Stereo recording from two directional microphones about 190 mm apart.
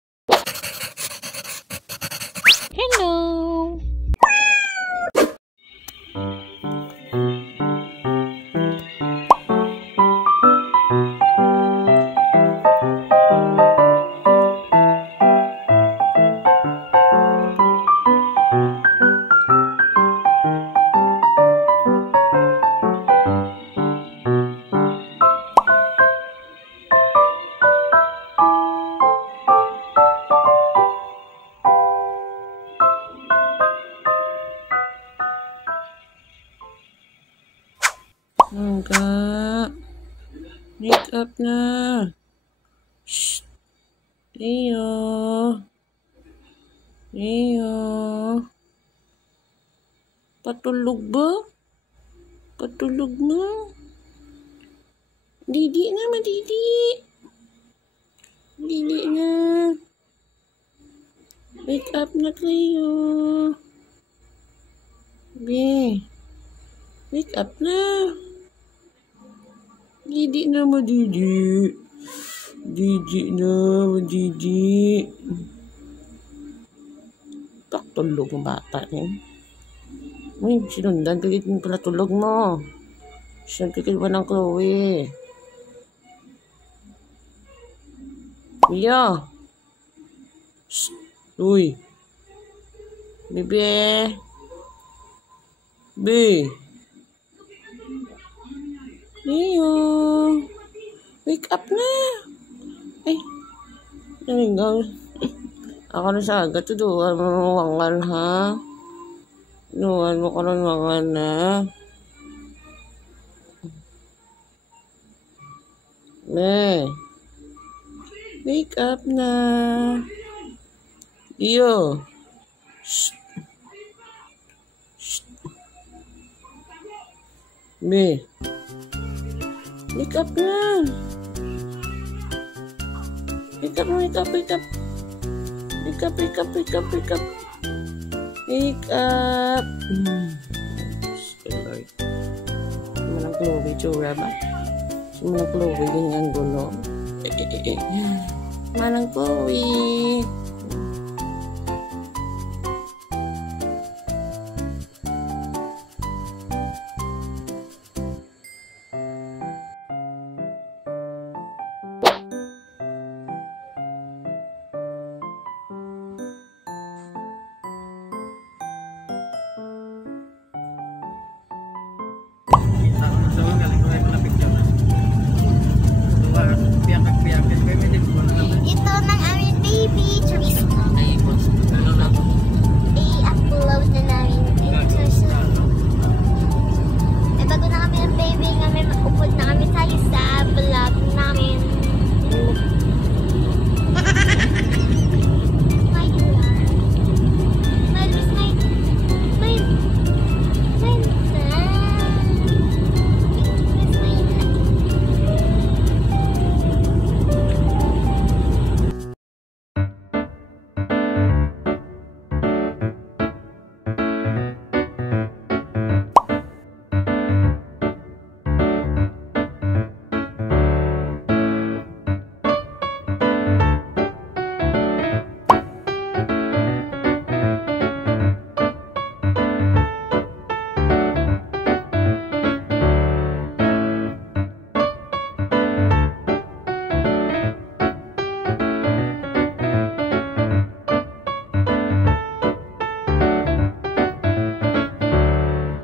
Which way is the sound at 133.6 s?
15° left (ahead or behind).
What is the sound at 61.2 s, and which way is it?
Speech, 25° left (ahead or behind).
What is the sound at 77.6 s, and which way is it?
Music, 25° left (ahead or behind).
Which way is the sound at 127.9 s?
15° left (ahead or behind).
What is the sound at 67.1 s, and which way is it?
Speech, 25° left (ahead or behind).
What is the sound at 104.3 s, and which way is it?
Speech, 20° left (ahead or behind).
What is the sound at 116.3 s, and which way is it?
Speech, 20° left (ahead or behind).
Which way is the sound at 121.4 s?
20° left (ahead or behind).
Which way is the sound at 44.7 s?
25° left (ahead or behind).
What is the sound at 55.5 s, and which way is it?
Speech, 15° left (ahead or behind).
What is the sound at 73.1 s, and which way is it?
Speech, 25° left (ahead or behind).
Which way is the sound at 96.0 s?
20° left (ahead or behind).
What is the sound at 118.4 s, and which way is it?
Speech, 25° left (ahead or behind).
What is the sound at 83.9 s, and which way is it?
Speech, 20° left (ahead or behind).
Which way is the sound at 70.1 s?
25° left (ahead or behind).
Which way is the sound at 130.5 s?
15° left (ahead or behind).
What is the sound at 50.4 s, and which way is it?
Speech, 25° left (ahead or behind).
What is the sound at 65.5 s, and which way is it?
Speech, 25° left (ahead or behind).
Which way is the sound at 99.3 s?
20° left (ahead or behind).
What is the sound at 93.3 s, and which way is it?
Speech, 20° left (ahead or behind).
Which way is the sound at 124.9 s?
20° left (ahead or behind).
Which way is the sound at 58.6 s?
15° left (ahead or behind).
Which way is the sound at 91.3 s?
20° left (ahead or behind).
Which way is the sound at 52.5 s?
25° left (ahead or behind).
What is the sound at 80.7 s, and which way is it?
Speech, 20° left (ahead or behind).